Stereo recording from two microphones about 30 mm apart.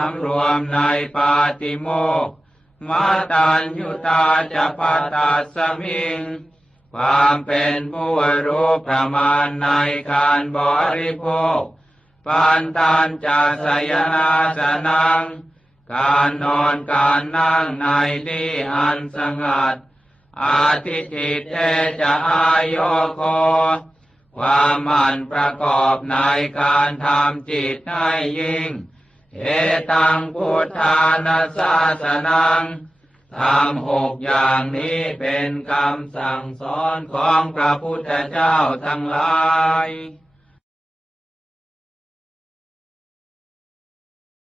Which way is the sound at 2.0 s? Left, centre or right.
Centre.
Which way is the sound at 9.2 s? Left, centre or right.
Left.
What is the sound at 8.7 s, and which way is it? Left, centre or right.
Mantra, centre.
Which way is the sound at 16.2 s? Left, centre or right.
Left.